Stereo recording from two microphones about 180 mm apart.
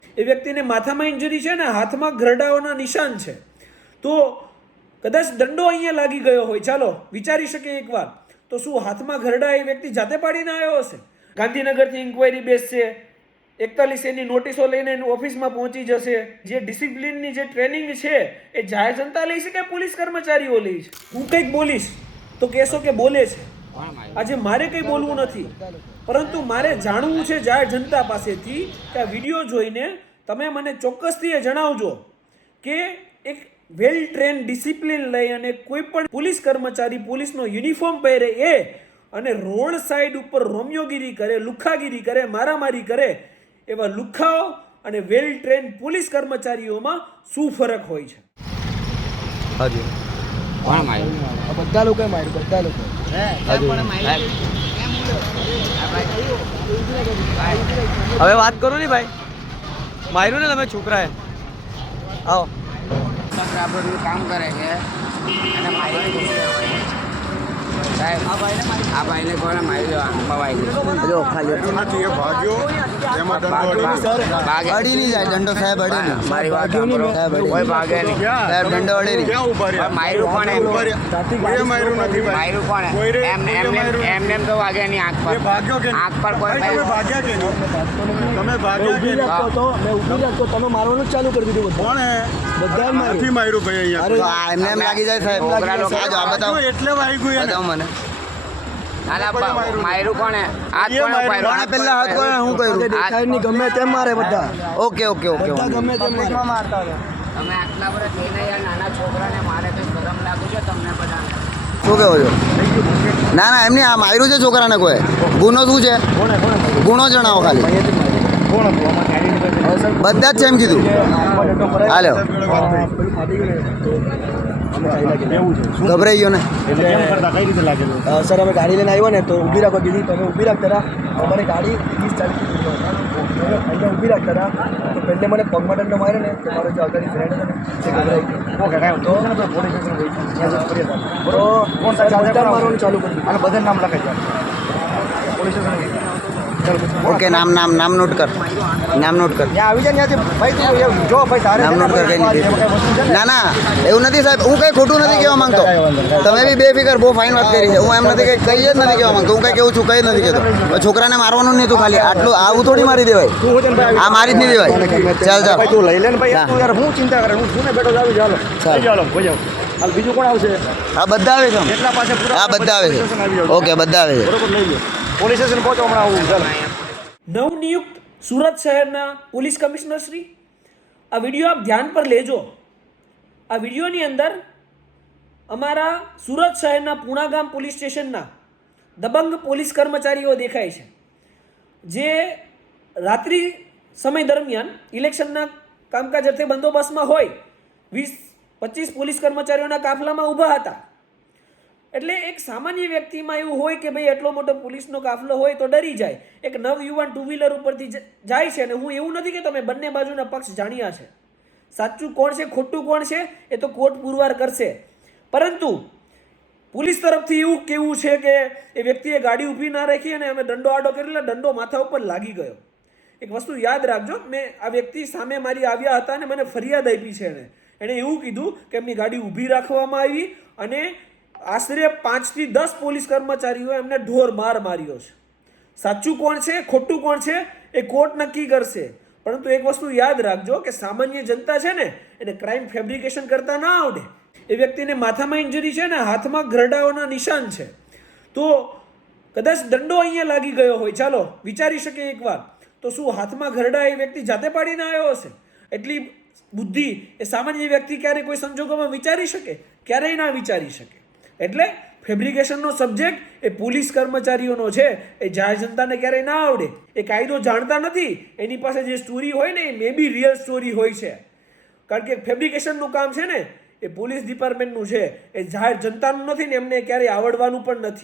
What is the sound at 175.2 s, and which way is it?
Speech, 5° right (ahead or behind).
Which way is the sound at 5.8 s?
15° left (ahead or behind).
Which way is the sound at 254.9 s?
15° left (ahead or behind).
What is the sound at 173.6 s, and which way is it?
A woman's voice, 20° left (ahead or behind).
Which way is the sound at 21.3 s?
15° left (ahead or behind).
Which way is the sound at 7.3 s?
15° left (ahead or behind).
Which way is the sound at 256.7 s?
40° right (ahead or behind).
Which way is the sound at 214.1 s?
15° left (ahead or behind).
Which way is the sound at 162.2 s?
20° left (ahead or behind).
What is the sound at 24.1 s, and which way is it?
Speech, 10° left (ahead or behind).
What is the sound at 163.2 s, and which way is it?
Speech, 35° left (ahead or behind).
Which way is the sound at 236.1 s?
15° left (ahead or behind).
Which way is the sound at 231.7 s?
15° left (ahead or behind).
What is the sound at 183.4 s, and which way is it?
A man's voice, 15° left (ahead or behind).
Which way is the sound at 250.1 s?
15° left (ahead or behind).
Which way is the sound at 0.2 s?
15° left (ahead or behind).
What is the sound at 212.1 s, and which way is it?
A man's voice, 15° left (ahead or behind).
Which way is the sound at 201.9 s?
10° left (ahead or behind).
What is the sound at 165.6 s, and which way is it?
A woman's voice, 20° left (ahead or behind).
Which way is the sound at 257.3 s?
15° left (ahead or behind).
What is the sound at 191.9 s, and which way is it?
Speech, 15° left (ahead or behind).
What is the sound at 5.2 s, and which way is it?
Speech, 40° right (ahead or behind).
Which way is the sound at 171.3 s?
5° right (ahead or behind).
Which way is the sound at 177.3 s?
15° left (ahead or behind).